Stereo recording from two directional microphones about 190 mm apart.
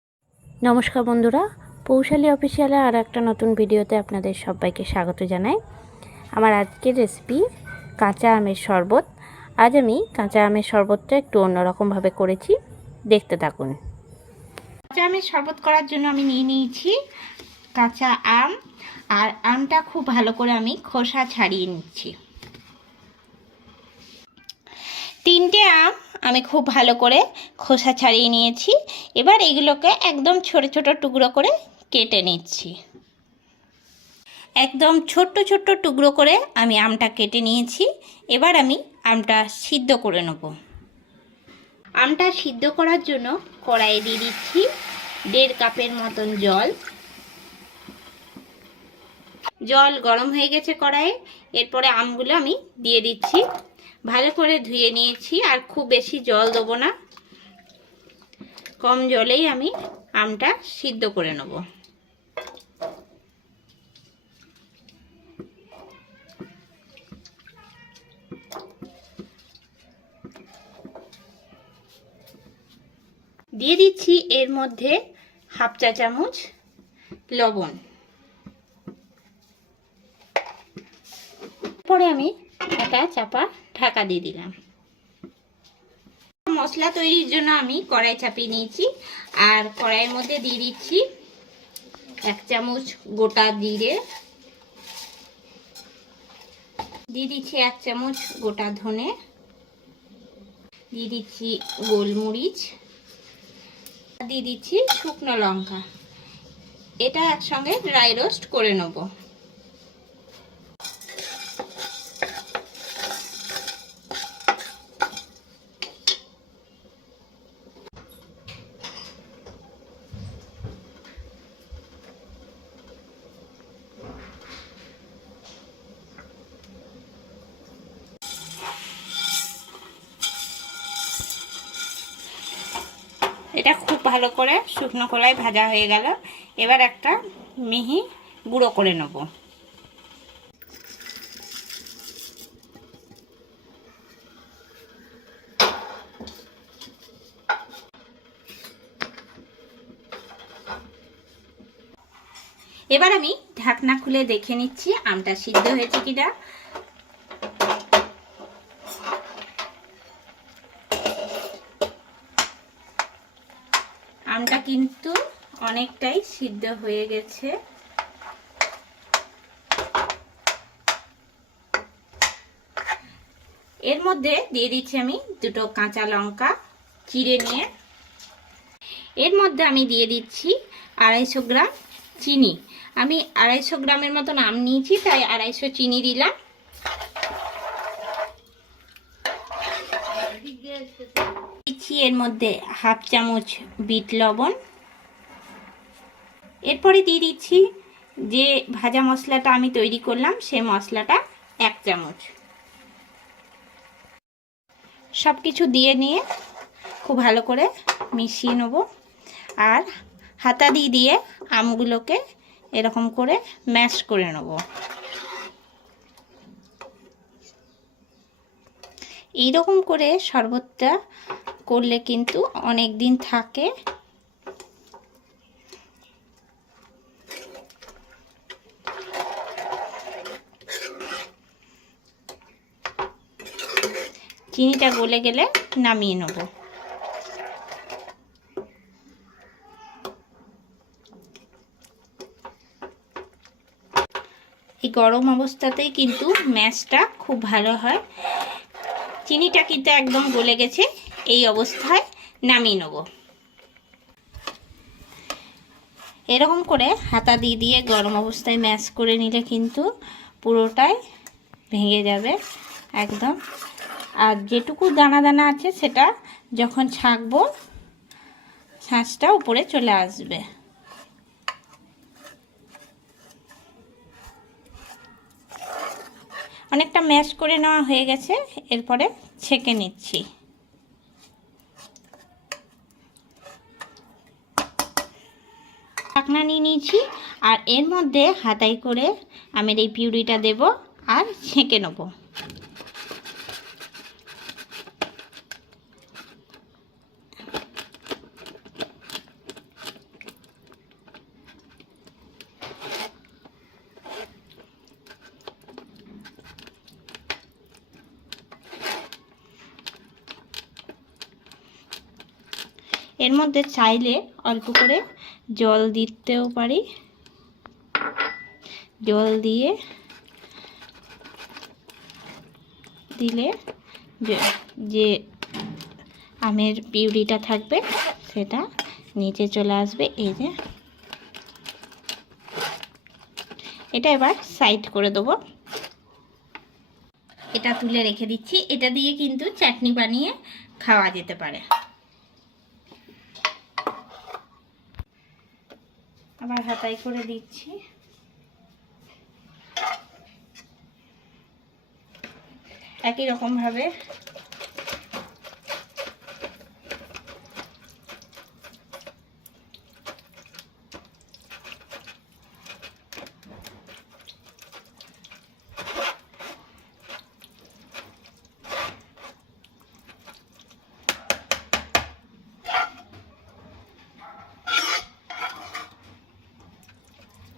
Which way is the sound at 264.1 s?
30° left (ahead or behind).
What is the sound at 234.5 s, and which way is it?
Speech, 40° left (ahead or behind).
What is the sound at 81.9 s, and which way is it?
A child's voice, 25° left (ahead or behind).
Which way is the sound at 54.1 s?
45° left (ahead or behind).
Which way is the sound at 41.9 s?
35° left (ahead or behind).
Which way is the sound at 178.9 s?
50° right (ahead or behind).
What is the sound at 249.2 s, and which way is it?
A woman's voice, 35° left (ahead or behind).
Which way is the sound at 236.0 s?
40° left (ahead or behind).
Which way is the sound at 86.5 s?
55° right (ahead or behind).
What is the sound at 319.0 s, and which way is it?
Speech, 30° left (ahead or behind).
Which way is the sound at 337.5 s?
50° right (ahead or behind).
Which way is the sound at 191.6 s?
35° left (ahead or behind).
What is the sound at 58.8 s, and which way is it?
A woman's voice, 45° left (ahead or behind).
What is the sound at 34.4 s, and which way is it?
Speech, 45° left (ahead or behind).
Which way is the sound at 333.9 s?
30° left (ahead or behind).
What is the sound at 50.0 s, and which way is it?
A woman's voice, 40° left (ahead or behind).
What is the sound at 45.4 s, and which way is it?
Speech, 35° left (ahead or behind).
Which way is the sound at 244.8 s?
35° left (ahead or behind).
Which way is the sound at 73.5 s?
35° left (ahead or behind).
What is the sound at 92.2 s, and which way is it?
Speech, 60° right (ahead or behind).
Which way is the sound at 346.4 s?
40° right (ahead or behind).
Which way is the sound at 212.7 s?
40° left (ahead or behind).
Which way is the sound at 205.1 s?
35° left (ahead or behind).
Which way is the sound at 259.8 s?
25° left (ahead or behind).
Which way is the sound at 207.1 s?
45° left (ahead or behind).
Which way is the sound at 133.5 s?
40° right (ahead or behind).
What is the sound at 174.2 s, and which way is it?
A woman's voice, 50° right (ahead or behind).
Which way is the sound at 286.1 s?
35° left (ahead or behind).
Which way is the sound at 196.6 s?
40° left (ahead or behind).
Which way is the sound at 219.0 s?
40° left (ahead or behind).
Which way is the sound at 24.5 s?
35° left (ahead or behind).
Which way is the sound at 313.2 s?
35° left (ahead or behind).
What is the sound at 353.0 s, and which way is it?
A woman's voice, 45° right (ahead or behind).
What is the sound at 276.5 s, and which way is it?
Speech, 30° left (ahead or behind).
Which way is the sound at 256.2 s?
30° left (ahead or behind).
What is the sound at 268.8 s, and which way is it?
Speech, 35° left (ahead or behind).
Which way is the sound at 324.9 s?
30° left (ahead or behind).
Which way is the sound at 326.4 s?
35° left (ahead or behind).